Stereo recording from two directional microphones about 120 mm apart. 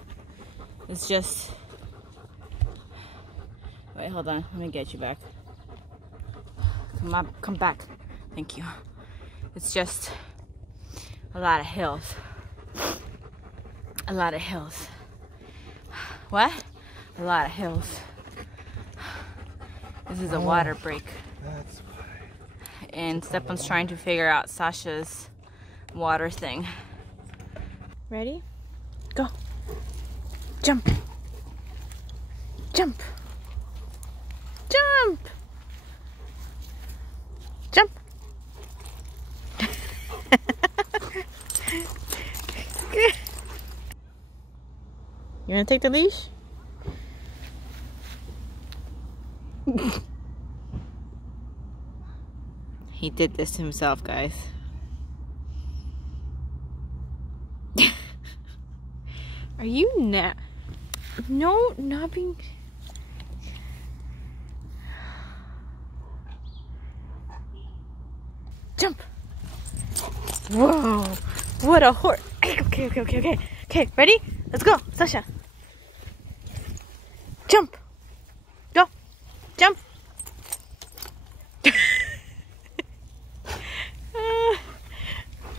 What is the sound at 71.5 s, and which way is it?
Speech, 30° left (ahead or behind).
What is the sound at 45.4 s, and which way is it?
Speech, 35° left (ahead or behind).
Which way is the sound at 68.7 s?
20° left (ahead or behind).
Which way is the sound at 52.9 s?
40° left (ahead or behind).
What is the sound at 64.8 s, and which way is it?
Gasp, 30° left (ahead or behind).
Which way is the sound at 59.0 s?
45° left (ahead or behind).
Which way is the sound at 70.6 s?
10° left (ahead or behind).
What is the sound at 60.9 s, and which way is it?
Speech, 40° left (ahead or behind).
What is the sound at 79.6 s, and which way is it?
Speech, centre (ahead or behind).